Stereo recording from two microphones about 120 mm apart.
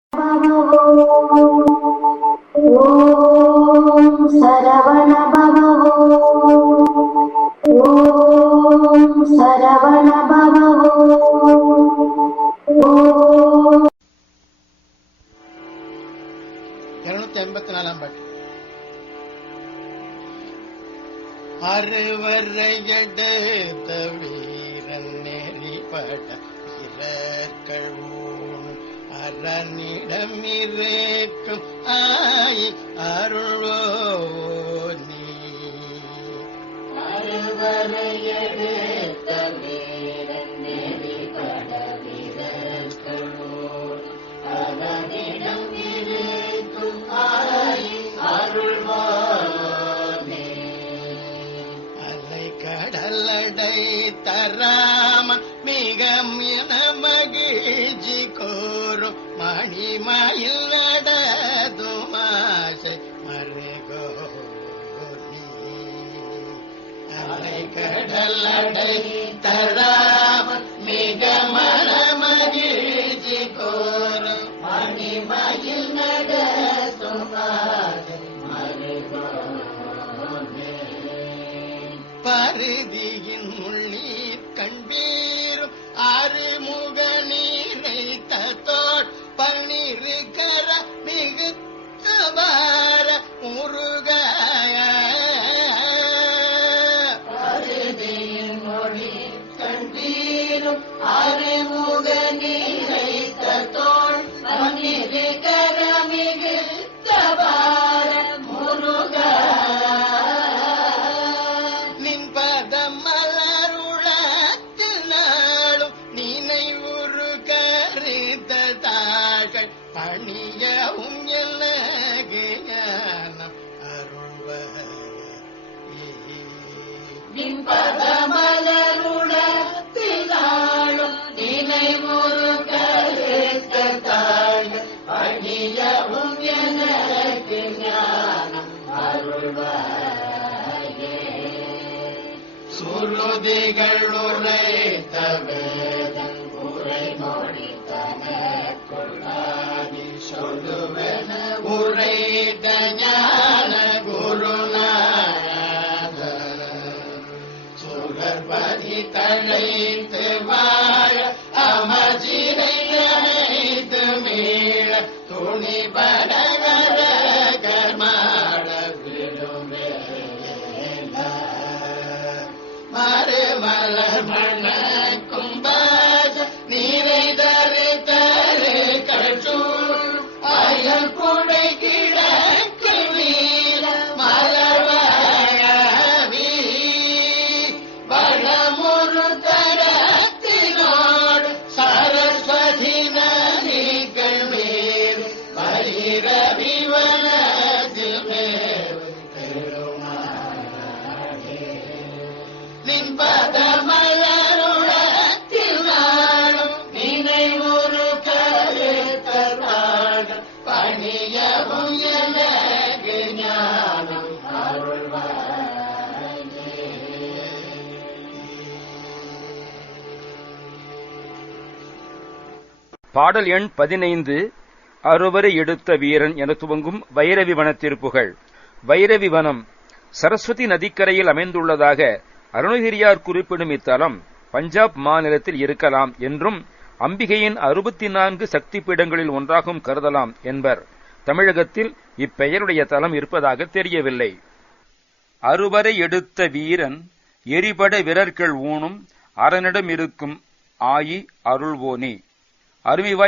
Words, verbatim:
ஓம் சரவண பவ ஓம் சரவண பவ ஓம். இருநூத்தி ஐம்பத்தி நாலாம் பாட்டு. அறுவரையெடுத்த வீரன் நெறிபட இறக்கவும் அரணிடமிருக்கும் ஆய் அருளோ நீ. அறுவரையெடுத்த வீரன் நெறிபட இறக்கவும் அரணிடமிருக்கும் ஆய் அருள்வோ கடலடை தராமன் மிக மின மகிழ்ச்சி கோரும் மணிமயில் நடதுமாசை மருகோனி. அலை கடலடை தராமன் மிக மன மகிழ்ச்சி கோரும் மணிமயில் நடதுமாசை மருகோனி. பருதியின் முள்ளீர் கண்பீரும் ஆறுமுக நீரைத்த தோட் பன்னிருக்கர மிகுத்தவார முருக. பருதியின் மொழி கண்பீரும் ஆறுமுக நீரைத்த தோட் பன்னிருக்கர மிகுத்தவார முருக. பணியவும் எல்லஞானம் அருள்வருளத்தினாலும் நினைவுறு கருத்தாள் பணியவும் எனக்கு ஞானம் அருள்வாயே. சுருதிகள் உரைத்த வேதம் உரை மொழித்தன சொல்லுவன உரைத்த ஞான குருநாத. சுகர்பதி தழைத்து வாழ அமர்ச்சிரை அழைத்து மீள துணி படகர கர்மாட விடுமே. மறுமலர் மண கும்பாச நீரை தரு தரு கழு அயல் கொடை கிழக்கு வீர மலர்வழவி வளமுறு தரத்தினோடு சரஸ்வதி நதிகள் மேல் பைரவி வனத்தில் மேல் பெருமாளே. நின் பதமலருளத்தில் நாளும் நினைவுறு கருத்தராக பணியவும் எனக்கு ஞானம் அருள்வாயே. பாடல் எண் பதினைந்து. அறுவரை எடுத்த வீரன் என துவங்கும் வைரவி வன திருப்புகழ். வைரவி வனம் சரஸ்வதி நதிக்கரையில் அமைந்துள்ளதாக அருணகிரியார் குறிப்பிடும் இத்தலம் பஞ்சாப் மாநிலத்தில் இருக்கலாம் என்றும் அம்பிகையின் அறுபத்தி நான்கு சக்தி பீடங்களில் ஒன்றாகவும் கருதலாம் என்பர். தமிழகத்தில் இப்பெயருடைய தலம் இருப்பதாக தெரியவில்லை. அறுவரை எடுத்த வீரன் எரிபட விரற்கள் ஊனும் அரனிடம் இருக்கும் ஆயி அருள்வோனி. அருமிவாய்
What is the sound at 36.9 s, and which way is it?
Music, 50° left (ahead or behind).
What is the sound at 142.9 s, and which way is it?
Mantra, 45° left (ahead or behind).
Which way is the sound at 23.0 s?
45° left (ahead or behind).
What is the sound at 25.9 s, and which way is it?
Music, 50° left (ahead or behind).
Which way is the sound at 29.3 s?
50° left (ahead or behind).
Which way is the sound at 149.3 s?
45° left (ahead or behind).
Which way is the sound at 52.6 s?
45° left (ahead or behind).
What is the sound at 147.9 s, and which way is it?
Music, 45° left (ahead or behind).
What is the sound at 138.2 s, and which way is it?
Chant, 45° left (ahead or behind).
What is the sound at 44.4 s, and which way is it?
Music, 50° left (ahead or behind).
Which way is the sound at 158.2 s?
45° left (ahead or behind).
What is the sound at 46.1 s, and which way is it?
Music, 45° left (ahead or behind).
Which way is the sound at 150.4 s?
45° left (ahead or behind).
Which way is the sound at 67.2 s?
50° left (ahead or behind).